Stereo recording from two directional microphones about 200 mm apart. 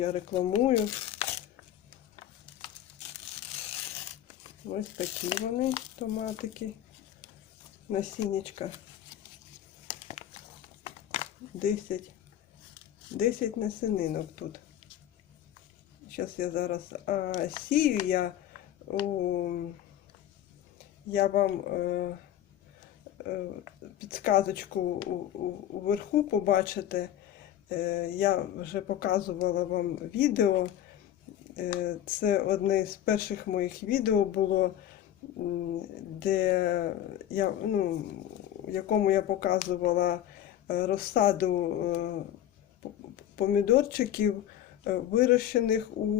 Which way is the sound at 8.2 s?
30° left (ahead or behind).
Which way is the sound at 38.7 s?
50° left (ahead or behind).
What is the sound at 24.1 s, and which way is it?
Speech, 45° left (ahead or behind).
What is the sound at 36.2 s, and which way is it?
Speech, 50° left (ahead or behind).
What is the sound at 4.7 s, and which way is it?
Speech, 35° left (ahead or behind).